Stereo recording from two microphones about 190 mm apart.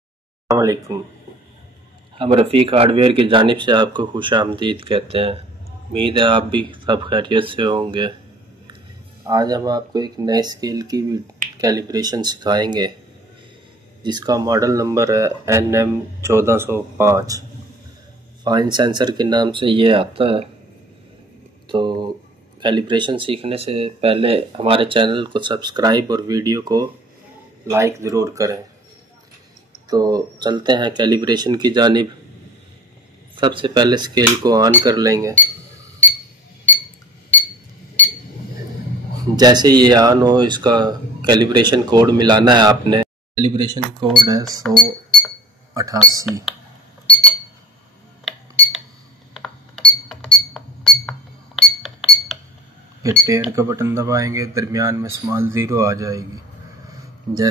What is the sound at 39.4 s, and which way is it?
Speech, 20° right (ahead or behind).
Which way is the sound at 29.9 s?
20° right (ahead or behind).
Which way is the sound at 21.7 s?
25° right (ahead or behind).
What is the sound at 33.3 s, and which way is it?
Speech, 25° right (ahead or behind).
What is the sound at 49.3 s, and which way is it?
Cash register, centre (ahead or behind).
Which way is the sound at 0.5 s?
15° right (ahead or behind).